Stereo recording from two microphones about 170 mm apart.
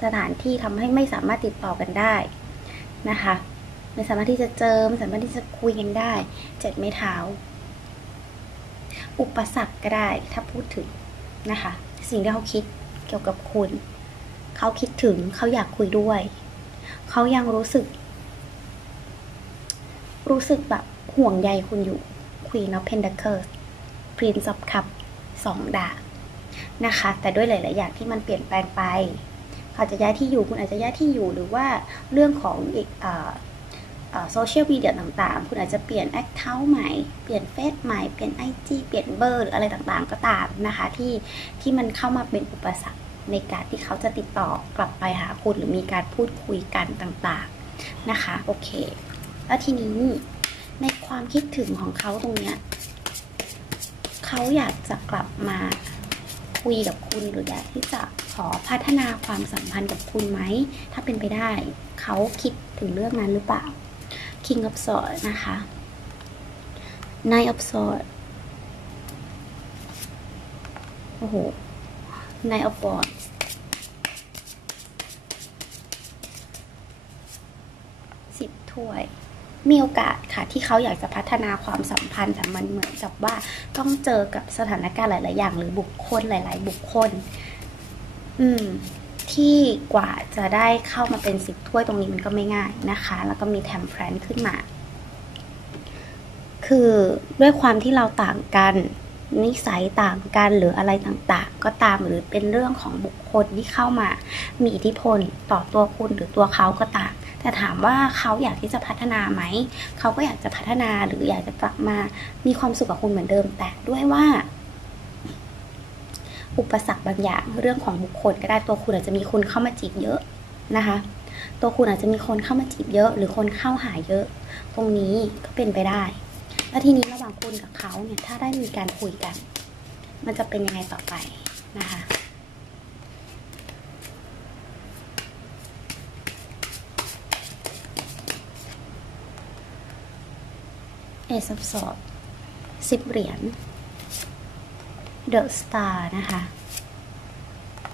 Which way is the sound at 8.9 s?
5° right (ahead or behind).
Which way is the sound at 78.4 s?
5° right (ahead or behind).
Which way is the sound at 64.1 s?
Centre (ahead or behind).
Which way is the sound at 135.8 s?
55° left (ahead or behind).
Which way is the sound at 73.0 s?
55° left (ahead or behind).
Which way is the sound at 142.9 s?
Centre (ahead or behind).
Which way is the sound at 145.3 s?
5° right (ahead or behind).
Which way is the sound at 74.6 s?
50° left (ahead or behind).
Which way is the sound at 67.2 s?
5° left (ahead or behind).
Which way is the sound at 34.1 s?
5° right (ahead or behind).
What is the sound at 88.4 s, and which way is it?
A woman's voice, 5° right (ahead or behind).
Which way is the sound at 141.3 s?
Centre (ahead or behind).